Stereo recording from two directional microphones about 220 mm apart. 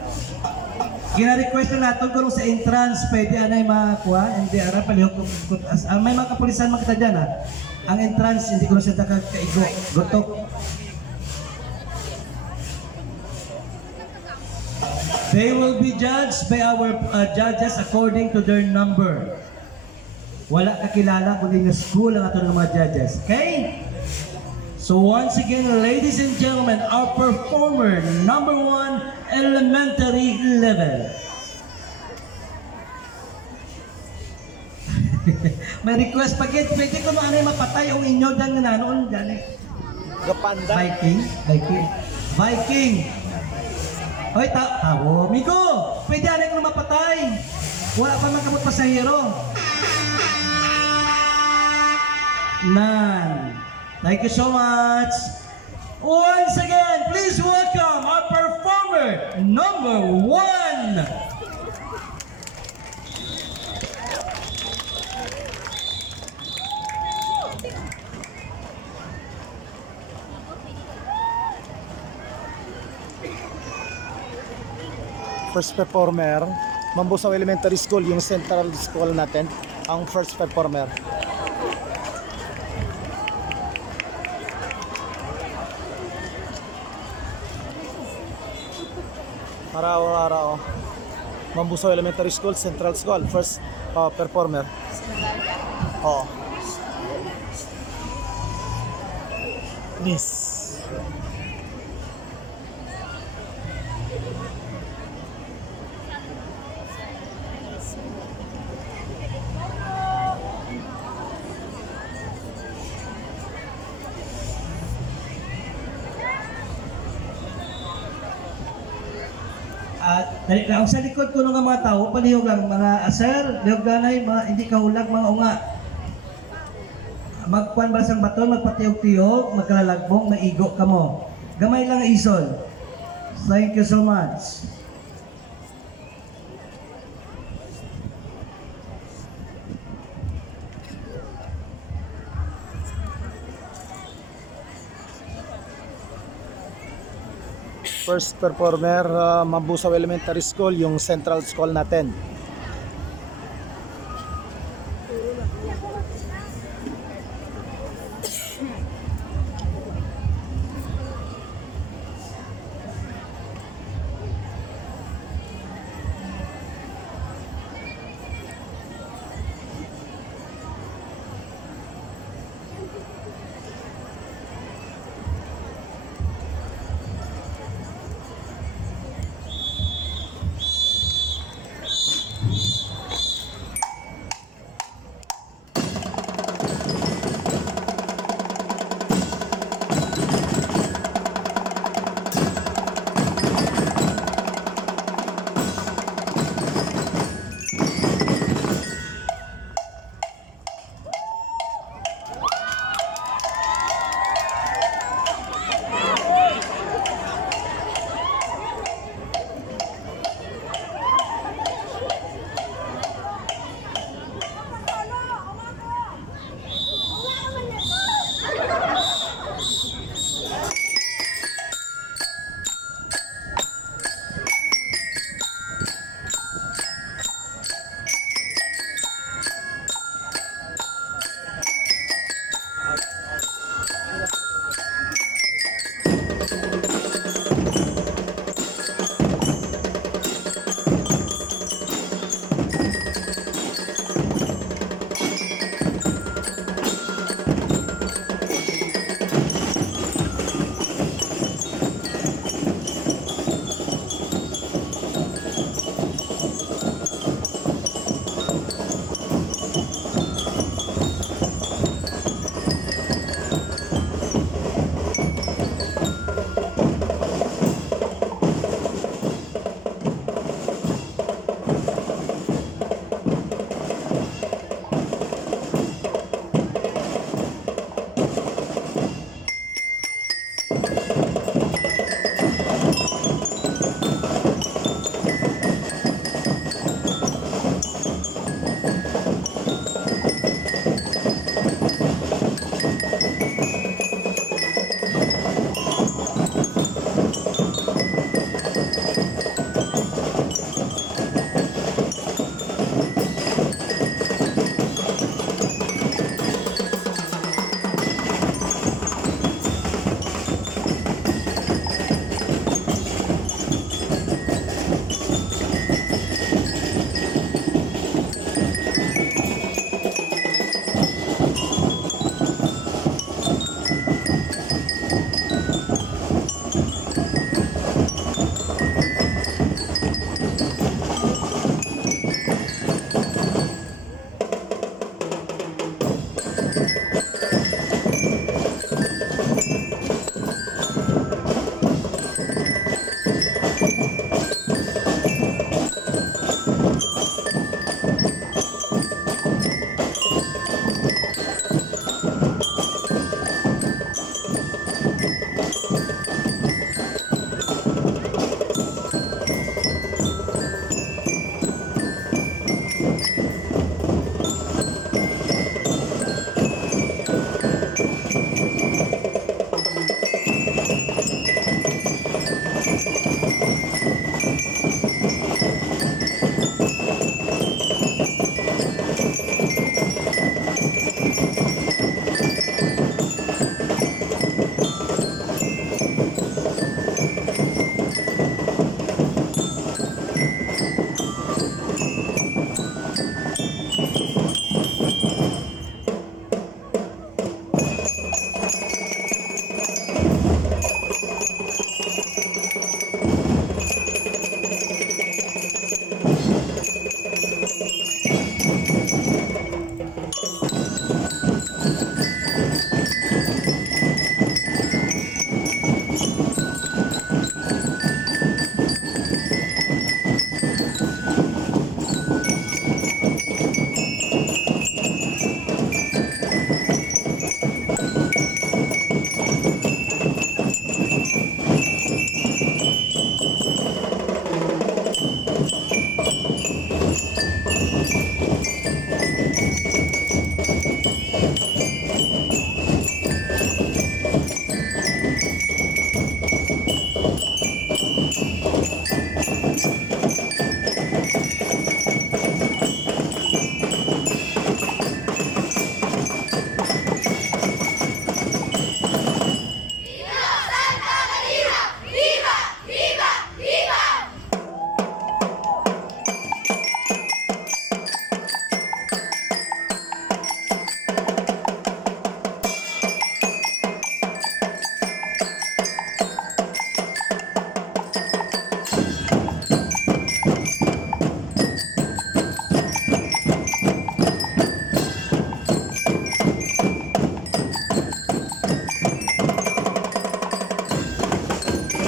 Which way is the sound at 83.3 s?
45° right (ahead or behind).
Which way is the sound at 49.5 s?
50° right (ahead or behind).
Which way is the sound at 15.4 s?
50° right (ahead or behind).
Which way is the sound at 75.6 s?
30° right (ahead or behind).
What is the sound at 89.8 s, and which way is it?
Speech, 20° right (ahead or behind).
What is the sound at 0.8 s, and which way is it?
A man's voice, 50° right (ahead or behind).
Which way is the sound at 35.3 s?
55° right (ahead or behind).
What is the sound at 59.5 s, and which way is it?
Speech, 50° right (ahead or behind).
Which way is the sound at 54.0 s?
50° right (ahead or behind).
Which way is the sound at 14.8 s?
50° right (ahead or behind).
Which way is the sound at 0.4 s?
50° right (ahead or behind).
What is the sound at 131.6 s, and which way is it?
A man's voice, 45° right (ahead or behind).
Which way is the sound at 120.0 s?
45° right (ahead or behind).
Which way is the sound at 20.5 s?
50° right (ahead or behind).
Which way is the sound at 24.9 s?
50° right (ahead or behind).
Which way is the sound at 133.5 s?
45° right (ahead or behind).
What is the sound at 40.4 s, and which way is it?
A man's voice, 25° right (ahead or behind).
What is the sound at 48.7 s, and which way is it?
Speech, 50° right (ahead or behind).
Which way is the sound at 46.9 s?
50° right (ahead or behind).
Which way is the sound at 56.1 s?
50° right (ahead or behind).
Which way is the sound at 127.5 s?
45° right (ahead or behind).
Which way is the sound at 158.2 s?
45° left (ahead or behind).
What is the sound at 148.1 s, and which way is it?
Speech, 10° right (ahead or behind).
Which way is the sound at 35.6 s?
50° right (ahead or behind).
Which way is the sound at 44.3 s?
50° right (ahead or behind).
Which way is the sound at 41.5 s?
50° right (ahead or behind).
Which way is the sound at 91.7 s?
25° right (ahead or behind).